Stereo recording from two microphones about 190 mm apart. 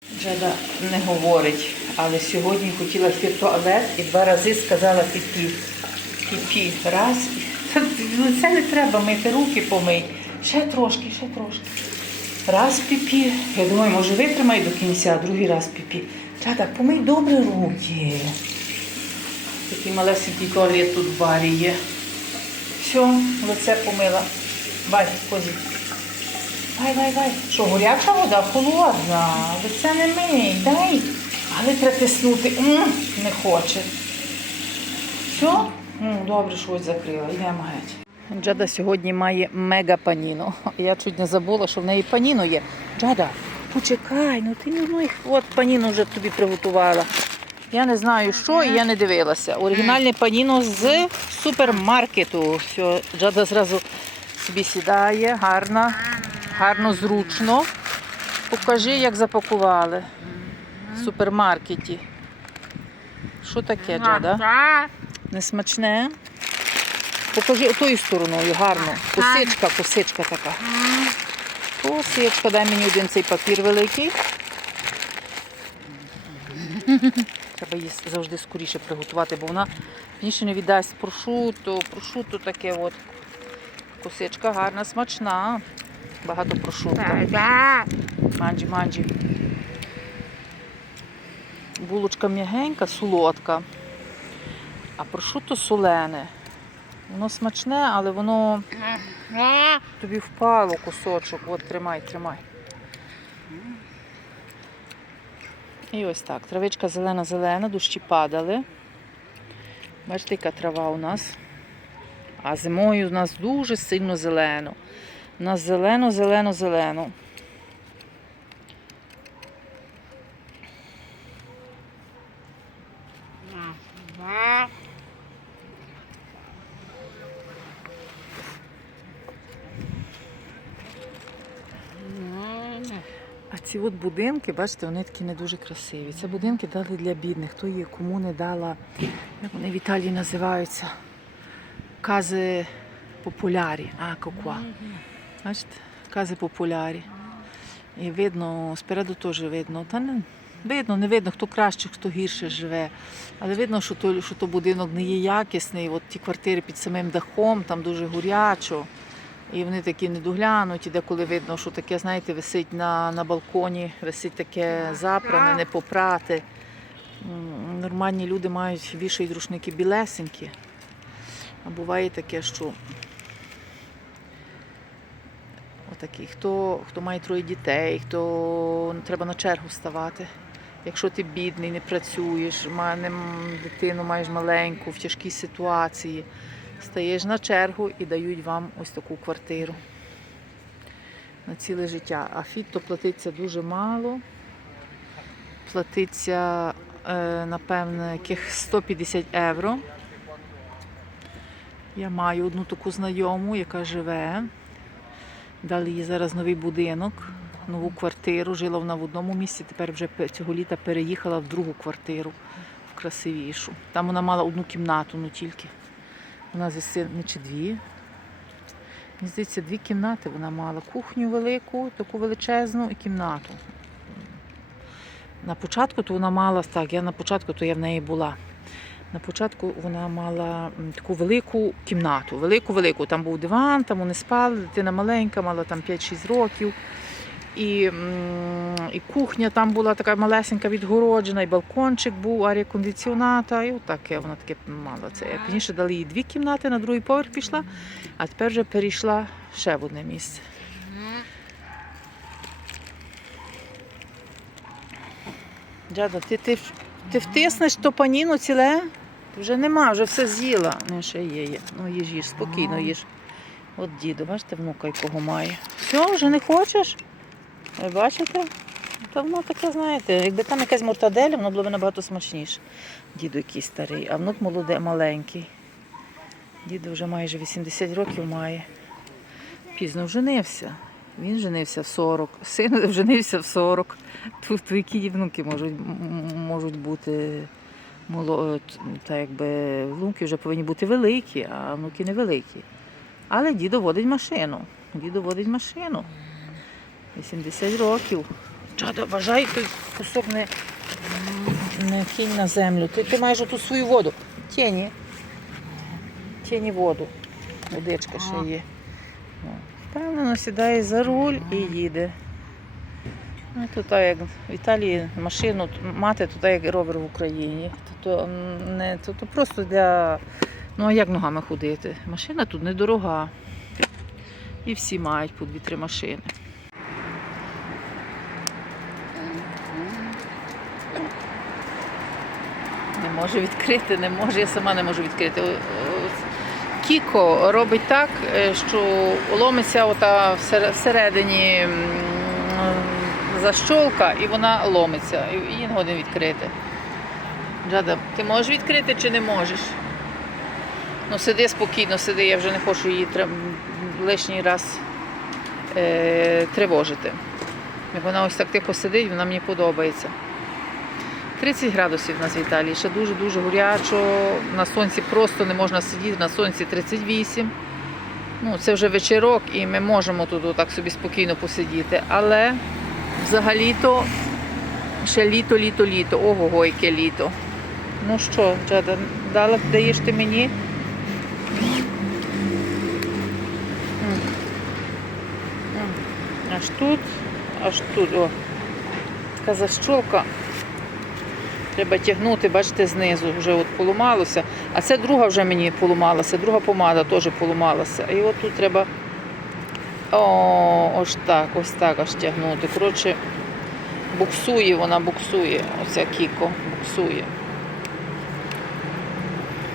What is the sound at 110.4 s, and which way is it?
Speech, 5° right (ahead or behind).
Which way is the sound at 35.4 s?
5° right (ahead or behind).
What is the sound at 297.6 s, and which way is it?
Speech, 10° left (ahead or behind).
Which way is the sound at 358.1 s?
5° right (ahead or behind).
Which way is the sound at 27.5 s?
10° right (ahead or behind).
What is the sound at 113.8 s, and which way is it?
Speech, 5° right (ahead or behind).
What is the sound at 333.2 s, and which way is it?
Speech, 10° left (ahead or behind).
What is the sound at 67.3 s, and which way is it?
Speech, 10° right (ahead or behind).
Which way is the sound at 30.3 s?
5° right (ahead or behind).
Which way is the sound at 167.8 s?
Centre (ahead or behind).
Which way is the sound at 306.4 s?
10° right (ahead or behind).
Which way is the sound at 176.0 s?
5° right (ahead or behind).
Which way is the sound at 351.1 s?
Centre (ahead or behind).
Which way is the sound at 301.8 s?
25° right (ahead or behind).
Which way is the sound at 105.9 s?
Centre (ahead or behind).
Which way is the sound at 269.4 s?
10° right (ahead or behind).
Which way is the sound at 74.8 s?
15° right (ahead or behind).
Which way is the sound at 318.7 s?
20° right (ahead or behind).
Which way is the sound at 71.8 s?
15° right (ahead or behind).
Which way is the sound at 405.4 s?
40° left (ahead or behind).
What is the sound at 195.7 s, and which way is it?
Speech, 5° right (ahead or behind).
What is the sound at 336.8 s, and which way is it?
Speech, centre (ahead or behind).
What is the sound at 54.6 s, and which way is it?
Speech, 5° right (ahead or behind).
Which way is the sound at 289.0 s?
15° left (ahead or behind).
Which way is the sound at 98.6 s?
70° right (ahead or behind).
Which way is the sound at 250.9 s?
55° left (ahead or behind).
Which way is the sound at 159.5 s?
Centre (ahead or behind).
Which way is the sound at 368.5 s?
Centre (ahead or behind).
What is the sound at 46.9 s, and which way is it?
Speech, 25° right (ahead or behind).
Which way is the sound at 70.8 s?
Centre (ahead or behind).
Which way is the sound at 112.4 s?
5° right (ahead or behind).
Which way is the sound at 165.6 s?
Centre (ahead or behind).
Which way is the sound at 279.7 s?
10° left (ahead or behind).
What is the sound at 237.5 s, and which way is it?
Speech, 5° right (ahead or behind).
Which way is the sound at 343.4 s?
10° right (ahead or behind).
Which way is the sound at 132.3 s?
25° left (ahead or behind).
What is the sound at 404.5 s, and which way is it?
Speech, 5° right (ahead or behind).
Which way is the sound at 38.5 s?
10° right (ahead or behind).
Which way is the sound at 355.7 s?
Centre (ahead or behind).